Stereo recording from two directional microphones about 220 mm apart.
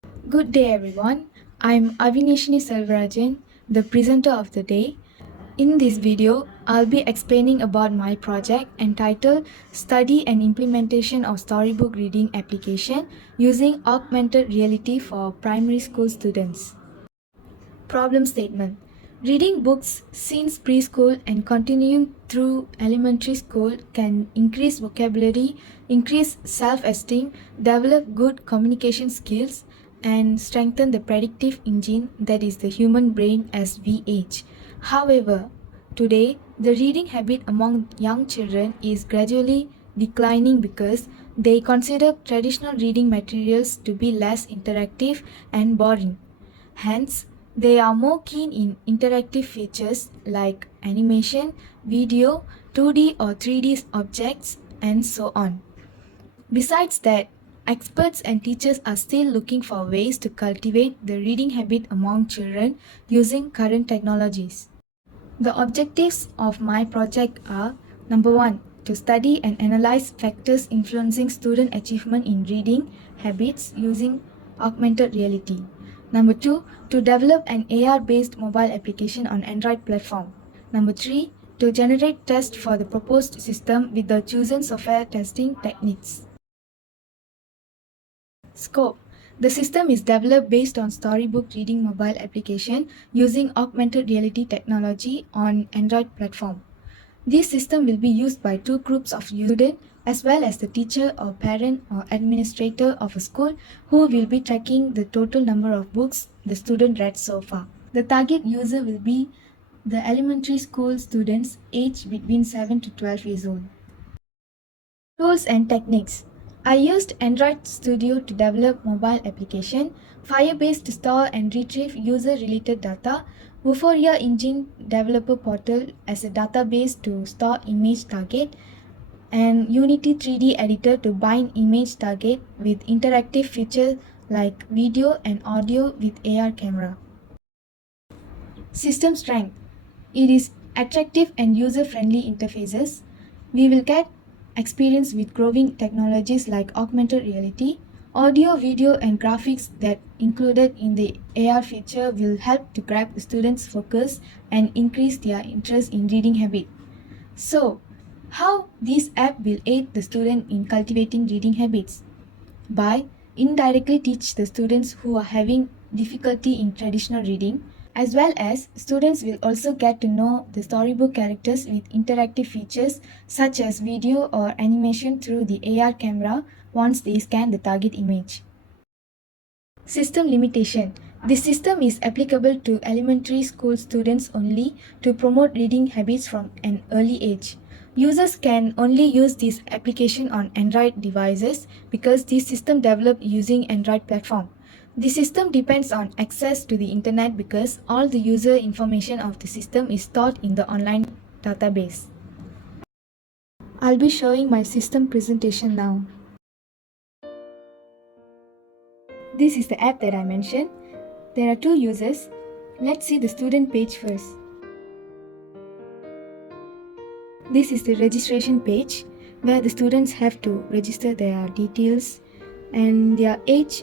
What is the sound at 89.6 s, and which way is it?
A woman's voice, 40° right (ahead or behind).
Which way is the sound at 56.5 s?
45° right (ahead or behind).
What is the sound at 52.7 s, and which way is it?
A woman's voice, 45° right (ahead or behind).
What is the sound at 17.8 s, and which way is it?
A woman's voice, 40° right (ahead or behind).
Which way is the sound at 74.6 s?
40° right (ahead or behind).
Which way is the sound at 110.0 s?
25° right (ahead or behind).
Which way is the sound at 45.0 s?
50° right (ahead or behind).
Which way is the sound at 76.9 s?
40° right (ahead or behind).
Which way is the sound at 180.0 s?
40° right (ahead or behind).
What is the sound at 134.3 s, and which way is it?
A woman's voice, 40° right (ahead or behind).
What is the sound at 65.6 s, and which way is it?
A woman's voice, 40° right (ahead or behind).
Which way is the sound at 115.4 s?
40° right (ahead or behind).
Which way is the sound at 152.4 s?
35° right (ahead or behind).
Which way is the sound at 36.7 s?
45° right (ahead or behind).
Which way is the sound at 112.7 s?
25° right (ahead or behind).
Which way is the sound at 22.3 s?
40° right (ahead or behind).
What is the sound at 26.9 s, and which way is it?
A woman's voice, 45° right (ahead or behind).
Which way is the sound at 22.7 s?
40° right (ahead or behind).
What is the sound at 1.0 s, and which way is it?
A woman's voice, 45° right (ahead or behind).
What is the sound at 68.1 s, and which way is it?
A woman's voice, 40° right (ahead or behind).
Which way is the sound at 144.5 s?
35° right (ahead or behind).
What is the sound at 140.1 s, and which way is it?
A woman's voice, 35° right (ahead or behind).